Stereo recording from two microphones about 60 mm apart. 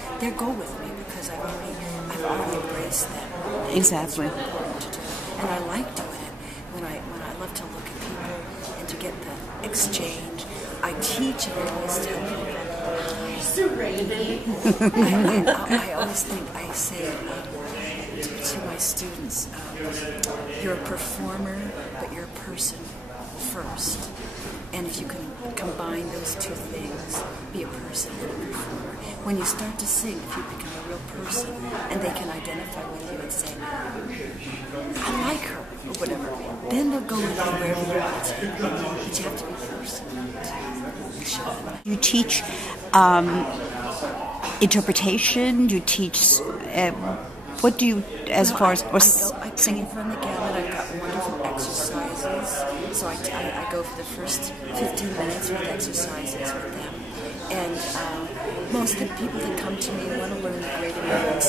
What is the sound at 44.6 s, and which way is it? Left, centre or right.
Speech, centre.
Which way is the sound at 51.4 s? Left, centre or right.
Centre.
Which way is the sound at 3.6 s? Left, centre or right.
Centre.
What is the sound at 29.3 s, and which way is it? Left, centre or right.
Speech, centre.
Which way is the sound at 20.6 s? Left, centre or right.
Centre.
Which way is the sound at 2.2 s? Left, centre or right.
Centre.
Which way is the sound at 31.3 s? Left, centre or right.
Centre.